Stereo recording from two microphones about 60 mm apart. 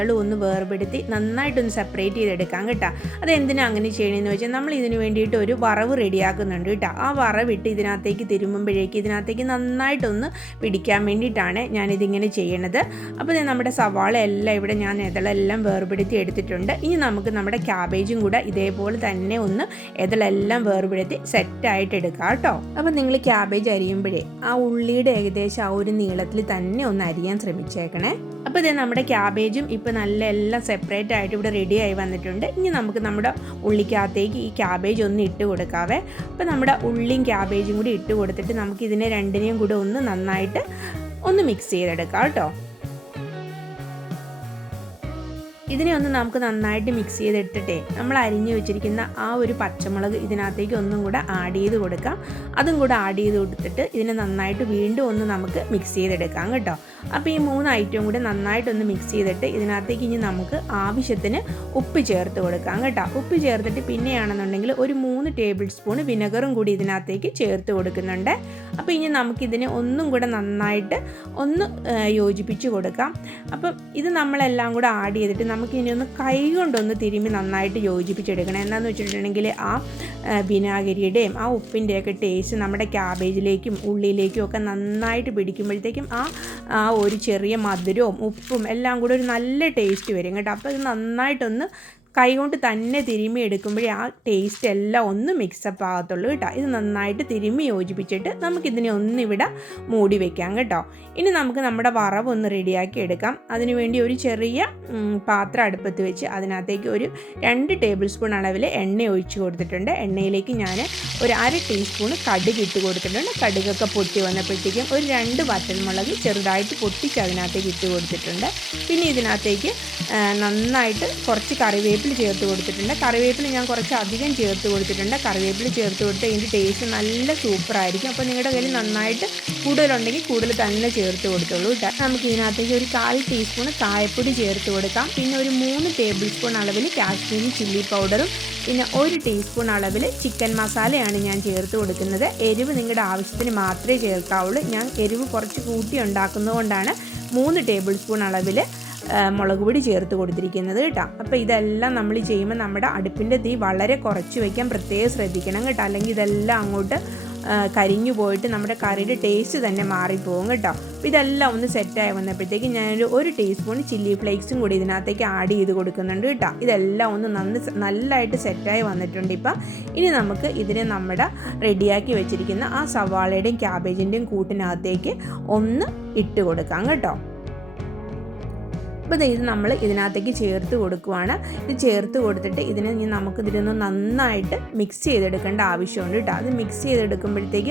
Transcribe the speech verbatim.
ഒന്ന് വേർപെടുത്തി നന്നായിട്ടൊന്ന് സെപ്പറേറ്റ് ചെയ്തെടുക്കാം കേട്ടോ. അതെന്തിനാണ് അങ്ങനെ ചെയ്യണമെന്ന് വെച്ചാൽ നമ്മൾ ഇതിന് വേണ്ടിയിട്ട് ഒരു വറവ് റെഡിയാക്കുന്നുണ്ട് കേട്ടോ. ആ വറവിട്ട് ഇതിനകത്തേക്ക് തിരുമ്പുമ്പോഴേക്ക് ഇതിനകത്തേക്ക് നന്നായിട്ടൊന്ന് പിടിക്കാൻ വേണ്ടിയിട്ടാണ് ഞാനിതിങ്ങനെ ചെയ്യണത്. അപ്പോൾ നമ്മുടെ സവാള എല്ലാം ഇവിടെ ഞാൻ ഇതളെല്ലാം വേർപെടുത്തി എടുത്തിട്ടുണ്ട്. ഇനി നമുക്ക് നമ്മുടെ ക്യാബേജും കൂടെ ഇതേപോലെ തന്നെ ഒന്ന് ഇതളെല്ലാം വേർപെടുത്തി സെറ്റായിട്ട് എടുക്കാം കേട്ടോ. അപ്പോൾ നിങ്ങൾ ക്യാബേജ് അരിയുമ്പോഴേ ആ ഉള്ളിയുടെ ഏകദേശം ആ ഒരു നീളത്തിൽ തന്നെ ഒന്ന് അരിയാൻ ശ്രമിച്ചേക്കണേ. അപ്പോൾ ഇത് നമ്മുടെ ക്യാബേജും ഇപ്പോൾ നല്ല എല്ലാം സെപ്പറേറ്റ് ആയിട്ട് ഇവിടെ റെഡിയായി വന്നിട്ടുണ്ട്. ഇനി നമുക്ക് നമ്മുടെ ഉള്ളിക്കകത്തേക്ക് ഈ ക്യാബേജ് ഒന്ന് ഇട്ട് കൊടുക്കാവേ. അപ്പോൾ നമ്മുടെ ഉള്ളിയും ക്യാബേജും കൂടി ഇട്ട് കൊടുത്തിട്ട് നമുക്ക് ഇതിനെ രണ്ടിനെയും കൂടെ ഒന്ന് നന്നായിട്ട് ഒന്ന് മിക്സ് ചെയ്തെടുക്കാം കേട്ടോ. ഇതിനെ ഒന്ന് നമുക്ക് നന്നായിട്ട് മിക്സ് ചെയ്തെടുത്തിട്ടേ നമ്മൾ അരിഞ്ഞു വെച്ചിരിക്കുന്ന ആ ഒരു പച്ചമുളക് ഇതിനകത്തേക്ക് ഒന്നും കൂടെ ആഡ് ചെയ്ത് കൊടുക്കാം. അതും കൂടെ ആഡ് ചെയ്ത് കൊടുത്തിട്ട് ഇതിനെ നന്നായിട്ട് വീണ്ടും ഒന്ന് നമുക്ക് മിക്സ് ചെയ്തെടുക്കാം കേട്ടോ. അപ്പോൾ ഈ മൂന്ന് ഐറ്റവും കൂടെ നന്നായിട്ടൊന്ന് മിക്സ് ചെയ്തിട്ട് ഇതിനകത്തേക്ക് ഇനി നമുക്ക് ആവശ്യത്തിന് ഉപ്പ് ചേർത്ത് കൊടുക്കാം കേട്ടോ. ഉപ്പ് ചേർത്തിട്ട് പിന്നെയാണെന്നുണ്ടെങ്കിൽ ഒരു മൂന്ന് ടേബിൾ സ്പൂൺ വിനെഗറും കൂടി ഇതിനകത്തേക്ക് ചേർത്ത് കൊടുക്കുന്നുണ്ട്. അപ്പോൾ ഇനി നമുക്കിതിനെ ഒന്നും കൂടെ നന്നായിട്ട് ഒന്ന് യോജിപ്പിച്ച് കൊടുക്കാം. അപ്പം ഇത് നമ്മളെല്ലാം കൂടെ ആഡ് ചെയ്തിട്ട് നമുക്കിനി ഒന്ന് കൈ കൊണ്ടൊന്ന് തിരുമ്മി നന്നായിട്ട് യോജിപ്പിച്ചെടുക്കണം. എന്താണെന്ന് വെച്ചിട്ടുണ്ടെങ്കിൽ ആ വിനാഗിരിയുടെയും ആ ഉപ്പിൻ്റെയൊക്കെ ടേസ്റ്റ് നമ്മുടെ ക്യാബേജിലേക്കും ഉള്ളിയിലേക്കും ഒക്കെ നന്നായിട്ട് പിടിക്കുമ്പോഴത്തേക്കും ആ ആ ഒരു ചെറിയ മധുരവും ഉപ്പും എല്ലാം കൂടെ ഒരു നല്ല ടേസ്റ്റ് വരും കേട്ടോ. അപ്പോൾ ഇത് നന്നായിട്ടൊന്ന് കൈകൊണ്ട് തന്നെ തിരുമ്മി എടുക്കുമ്പോഴേ ആ ടേസ്റ്റ് എല്ലാം ഒന്ന് മിക്സപ്പ് ആകത്തുള്ളൂ കേട്ടോ. ഇത് നന്നായിട്ട് തിരുമ്മി യോജിപ്പിച്ചിട്ട് നമുക്കിതിനെ ഒന്നിവിടെ മൂടി വെക്കാം കേട്ടോ. ഇനി നമുക്ക് നമ്മുടെ വറവ് ഒന്ന് റെഡിയാക്കി എടുക്കാം. അതിനുവേണ്ടി ഒരു ചെറിയ പാത്രം അടുപ്പത്ത് വെച്ച് അതിനകത്തേക്ക് ഒരു രണ്ട് ടേബിൾ സ്പൂൺ അളവിൽ എണ്ണ ഒഴിച്ച് കൊടുത്തിട്ടുണ്ട്. എണ്ണയിലേക്ക് ഞാൻ ഒരു അര ടീസ്പൂൺ കടുക് ഇട്ട് കൊടുത്തിട്ടുണ്ട്. കടുകൊക്കെ പൊട്ടി വന്നപ്പോഴത്തേക്കും ഒരു രണ്ട് വറ്റൽമുളക് ചെറുതായിട്ട് പൊട്ടിച്ച് അതിനകത്തേക്ക് ഇട്ട് കൊടുത്തിട്ടുണ്ട്. പിന്നെ ഇതിനകത്തേക്ക് നന്നായിട്ട് കുറച്ച് കറിവേപ്പില ചേർത്ത് കൊടുത്തിട്ടുണ്ട്. കറിവേപ്പില ഞാൻ കുറച്ച് അധികം ചേർത്ത് കൊടുത്തിട്ടുണ്ട്. കറിവേപ്പില ചേർത്ത് കൊടുത്ത് ഇതിൻ്റെ ടേസ്റ്റ് നല്ല സൂപ്പറായിരിക്കും. അപ്പോൾ നിങ്ങളുടെ കയ്യിൽ നന്നായിട്ട് കൂടുതലുണ്ടെങ്കിൽ കൂടുതൽ തന്നെ ചേർത്ത് കൊടുത്തോളൂ കേട്ടോ. നമുക്ക് ഇതിനകത്തേക്ക് ഒരു കാൽ ടീസ്പൂൺ കായപ്പൊടി ചേർത്ത് കൊടുക്കാം. പിന്നെ ഒരു മൂന്ന് ടേബിൾ സ്പൂൺ അളവിൽ കാശ്മീരി ചില്ലി പൗഡറും പിന്നെ ഒരു ടീസ്പൂൺ അളവിൽ ചിക്കൻ മസാലയാണ് ഞാൻ ചേർത്ത് കൊടുക്കുന്നത്. എരിവ് നിങ്ങളുടെ ആവശ്യത്തിന് മാത്രമേ ചേർക്കാവുള്ളൂ. ഞാൻ എരിവ് കുറച്ച് കൂട്ടി ഉണ്ടാക്കുന്നതുകൊണ്ടാണ് മൂന്ന് ടേബിൾ സ്പൂൺ അളവിൽ മുളക് പൊടി ചേർത്ത് കൊടുത്തിരിക്കുന്നത് കേട്ടോ. അപ്പോൾ ഇതെല്ലാം നമ്മൾ ചെയ്യുമ്പോൾ നമ്മുടെ അടുപ്പിൻ്റെ തീ വളരെ കുറച്ച് വയ്ക്കാൻ പ്രത്യേകം ശ്രദ്ധിക്കണം കേട്ടോ. അല്ലെങ്കിൽ ഇതെല്ലാം അങ്ങോട്ട് കരിഞ്ഞു പോയിട്ട് നമ്മുടെ കറിയുടെ ടേസ്റ്റ് തന്നെ മാറിപ്പോകും കേട്ടോ. അപ്പോൾ ഇതെല്ലാം ഒന്ന് സെറ്റായി വന്നപ്പോഴത്തേക്ക് ഞാനൊരു ഒരു ടീസ്പൂൺ ചില്ലി ഫ്ലേക്സും കൂടി ഇതിനകത്തേക്ക് ആഡ് ചെയ്ത് കൊടുക്കുന്നുണ്ട് കേട്ടോ. ഇതെല്ലാം ഒന്ന് നന്ന് നല്ലതായിട്ട് സെറ്റായി വന്നിട്ടുണ്ട്. ഇപ്പം ഇനി നമുക്ക് ഇതിനെ നമ്മുടെ റെഡിയാക്കി വെച്ചിരിക്കുന്ന ആ സവാളയുടെയും ക്യാബേജിൻ്റെയും കൂട്ടിനകത്തേക്ക് ഒന്ന് ഇട്ട് കൊടുക്കാം കേട്ടോ. അപ്പോൾ ഇത് നമ്മൾ ഇതിനകത്തേക്ക് ചേർത്ത് കൊടുക്കുവാണ്. ഇത് ചേർത്ത് കൊടുത്തിട്ട് ഇതിനെ നമുക്ക് ഇതിനൊന്ന് നന്നായിട്ട് മിക്സ് ചെയ്തെടുക്കേണ്ട ആവശ്യമുണ്ട് കേട്ടോ. അത് മിക്സ് ചെയ്തെടുക്കുമ്പോഴത്തേക്ക്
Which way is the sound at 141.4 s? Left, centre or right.
Centre.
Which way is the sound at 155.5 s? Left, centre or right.
Right.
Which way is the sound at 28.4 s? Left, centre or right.
Right.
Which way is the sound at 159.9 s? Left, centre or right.
Right.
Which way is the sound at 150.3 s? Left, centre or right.
Right.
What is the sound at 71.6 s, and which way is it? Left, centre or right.
A woman's voice, right.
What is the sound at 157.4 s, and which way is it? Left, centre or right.
A woman's voice, right.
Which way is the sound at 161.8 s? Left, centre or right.
Right.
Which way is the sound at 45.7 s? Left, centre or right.
Right.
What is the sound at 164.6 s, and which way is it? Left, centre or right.
A woman's voice, right.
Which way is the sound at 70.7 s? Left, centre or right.
Right.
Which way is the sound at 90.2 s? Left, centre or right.
Right.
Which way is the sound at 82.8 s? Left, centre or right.
Right.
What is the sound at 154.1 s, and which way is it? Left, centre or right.
Speech, right.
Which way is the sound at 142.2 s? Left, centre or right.
Right.